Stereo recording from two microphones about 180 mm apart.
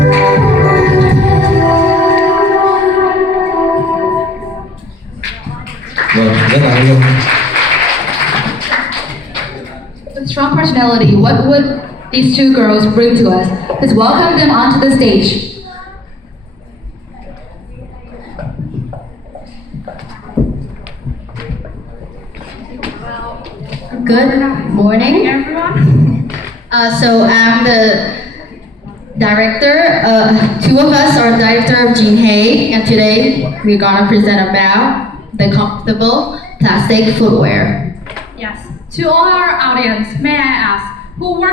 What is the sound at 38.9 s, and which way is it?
A woman's voice, 80° right.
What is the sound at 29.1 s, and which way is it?
A woman's voice, 85° right.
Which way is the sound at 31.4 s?
80° right.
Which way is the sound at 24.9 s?
90° right.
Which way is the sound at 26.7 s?
90° right.